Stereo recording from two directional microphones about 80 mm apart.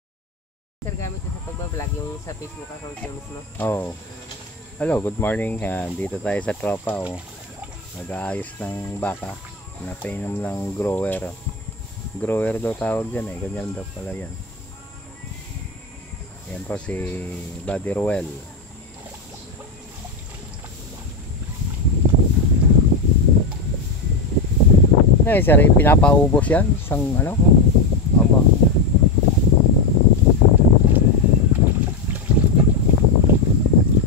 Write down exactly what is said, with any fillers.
Sir, gamit sa pagbablog yung sa Facebook account nyo mismo. Oh. Hello, good morning. Uh, dito tayo sa tropa. Oh. Nag-aayos ng baka. Napainom lang grower. Grower daw tawag dyan eh. Ganyan daw pala yan. Yan po si Buddy Ruel. Eh, sir, pinapaubos yan. Isang ano? Aba.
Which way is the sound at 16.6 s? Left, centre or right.
Centre.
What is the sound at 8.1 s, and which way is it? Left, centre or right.
Speech, centre.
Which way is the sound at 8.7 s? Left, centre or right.
Left.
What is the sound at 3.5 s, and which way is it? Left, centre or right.
Speech, left.